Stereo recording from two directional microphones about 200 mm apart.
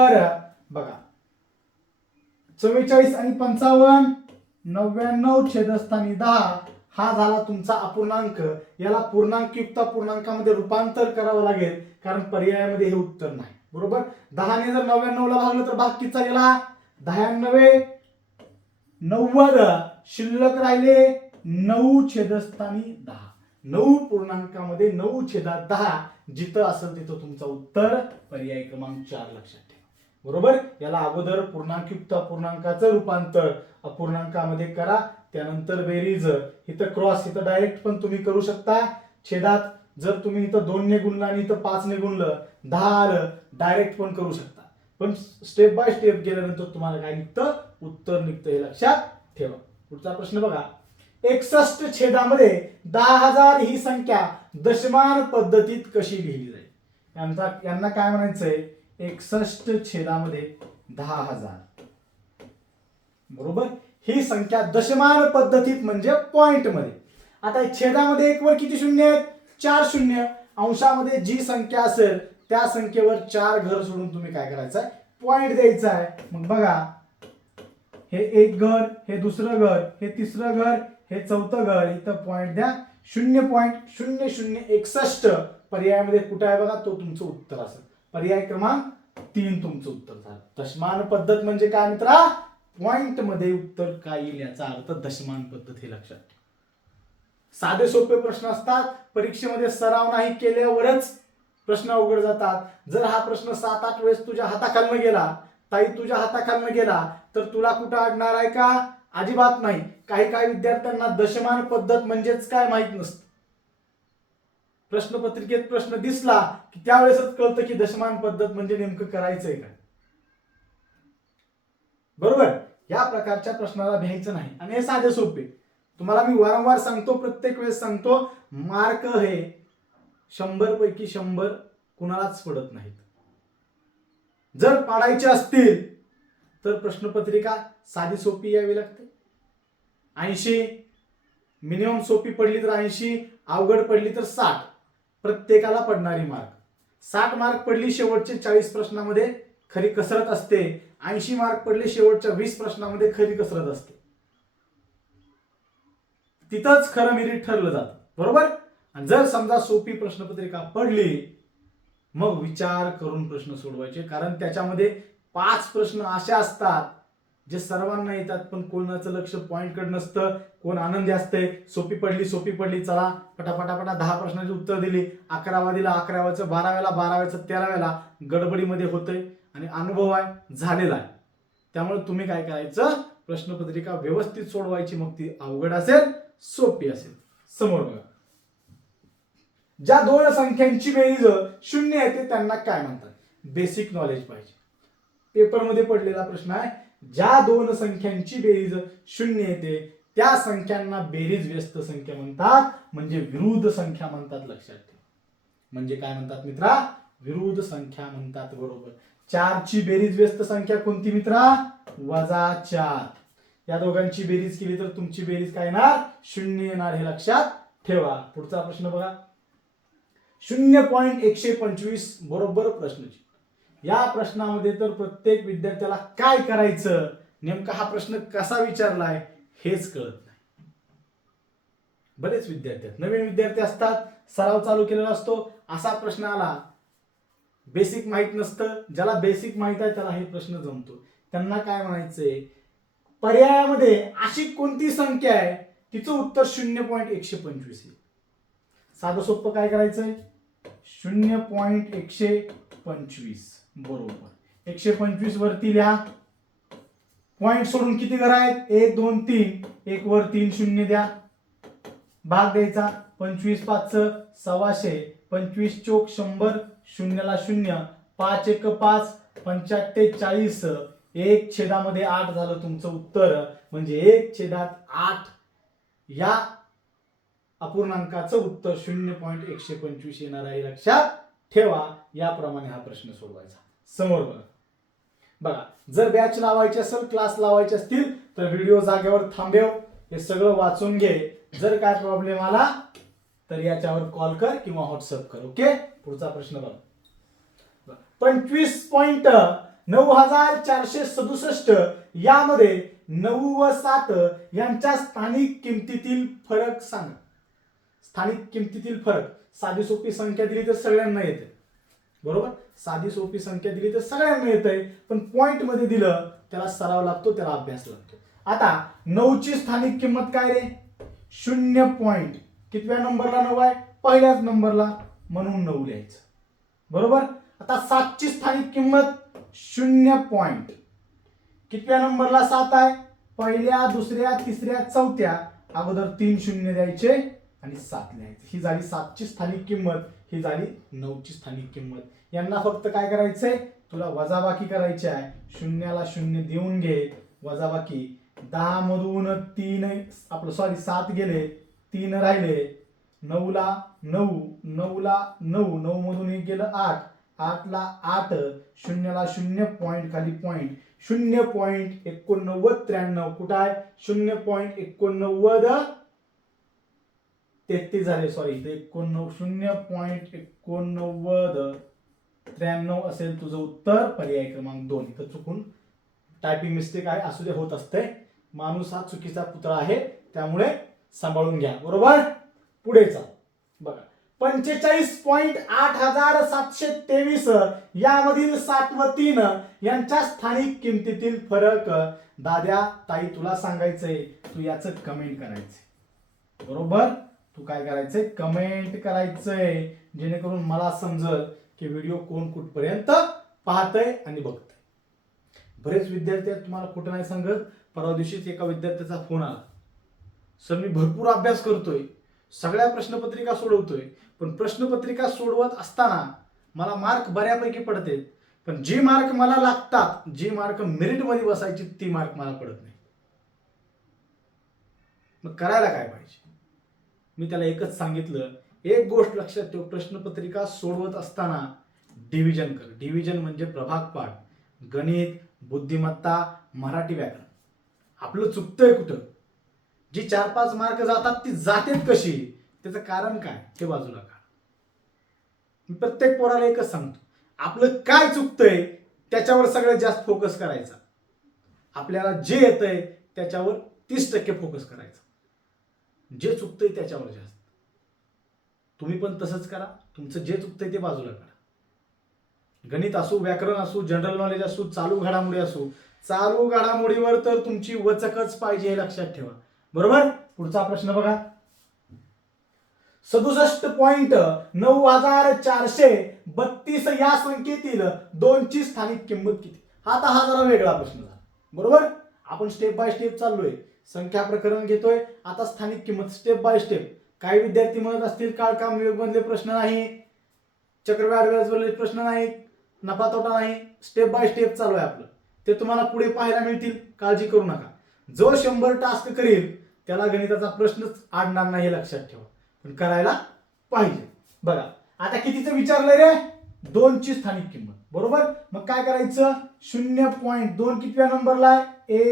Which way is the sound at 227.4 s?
Centre (ahead or behind).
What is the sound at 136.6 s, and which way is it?
A man's voice, 15° right (ahead or behind).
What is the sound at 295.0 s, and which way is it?
Speech, 25° right (ahead or behind).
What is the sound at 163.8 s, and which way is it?
Speech, 10° right (ahead or behind).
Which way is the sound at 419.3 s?
Centre (ahead or behind).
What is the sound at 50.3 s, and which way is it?
A man's voice, 15° right (ahead or behind).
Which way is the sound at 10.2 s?
20° right (ahead or behind).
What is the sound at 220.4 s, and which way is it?
Speech, 10° right (ahead or behind).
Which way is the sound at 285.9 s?
25° right (ahead or behind).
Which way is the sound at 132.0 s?
15° right (ahead or behind).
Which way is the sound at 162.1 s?
15° right (ahead or behind).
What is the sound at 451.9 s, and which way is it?
A man's voice, 5° right (ahead or behind).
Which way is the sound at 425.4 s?
5° right (ahead or behind).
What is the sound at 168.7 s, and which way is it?
Speech, 10° right (ahead or behind).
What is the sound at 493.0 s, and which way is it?
Speech, 15° right (ahead or behind).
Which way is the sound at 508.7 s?
15° right (ahead or behind).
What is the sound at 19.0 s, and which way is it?
Speech, 5° right (ahead or behind).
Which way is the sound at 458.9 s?
Centre (ahead or behind).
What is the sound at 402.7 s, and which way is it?
Speech, 15° right (ahead or behind).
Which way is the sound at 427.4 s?
5° right (ahead or behind).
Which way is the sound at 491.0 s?
15° right (ahead or behind).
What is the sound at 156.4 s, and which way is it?
Speech, 10° right (ahead or behind).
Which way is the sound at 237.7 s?
10° right (ahead or behind).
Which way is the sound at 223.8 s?
15° right (ahead or behind).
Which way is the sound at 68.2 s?
25° right (ahead or behind).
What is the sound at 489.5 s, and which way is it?
Speech, 15° right (ahead or behind).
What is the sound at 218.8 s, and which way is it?
Speech, 20° right (ahead or behind).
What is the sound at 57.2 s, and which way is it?
A man's voice, 15° right (ahead or behind).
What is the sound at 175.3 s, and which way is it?
Speech, 5° right (ahead or behind).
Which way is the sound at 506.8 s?
5° right (ahead or behind).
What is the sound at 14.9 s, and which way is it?
Speech, 20° right (ahead or behind).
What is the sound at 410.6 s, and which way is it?
Speech, centre (ahead or behind).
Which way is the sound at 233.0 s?
10° left (ahead or behind).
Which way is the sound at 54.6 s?
15° right (ahead or behind).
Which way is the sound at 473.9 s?
10° right (ahead or behind).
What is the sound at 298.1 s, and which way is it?
Speech, 15° right (ahead or behind).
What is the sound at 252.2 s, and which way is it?
Speech, 10° right (ahead or behind).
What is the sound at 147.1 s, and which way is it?
Speech, 10° right (ahead or behind).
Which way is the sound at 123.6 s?
Centre (ahead or behind).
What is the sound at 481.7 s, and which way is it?
A man's voice, 20° right (ahead or behind).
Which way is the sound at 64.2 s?
20° right (ahead or behind).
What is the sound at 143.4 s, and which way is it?
Speech, 15° right (ahead or behind).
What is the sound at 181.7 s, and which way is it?
Speech, 5° right (ahead or behind).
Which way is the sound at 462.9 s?
Centre (ahead or behind).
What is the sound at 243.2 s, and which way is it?
Speech, 10° right (ahead or behind).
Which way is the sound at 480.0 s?
15° right (ahead or behind).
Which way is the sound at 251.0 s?
10° right (ahead or behind).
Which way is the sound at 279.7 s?
10° right (ahead or behind).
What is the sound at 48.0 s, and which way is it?
Speech, 20° right (ahead or behind).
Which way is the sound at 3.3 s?
5° right (ahead or behind).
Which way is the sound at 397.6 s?
10° right (ahead or behind).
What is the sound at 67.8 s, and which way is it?
A man's voice, 10° right (ahead or behind).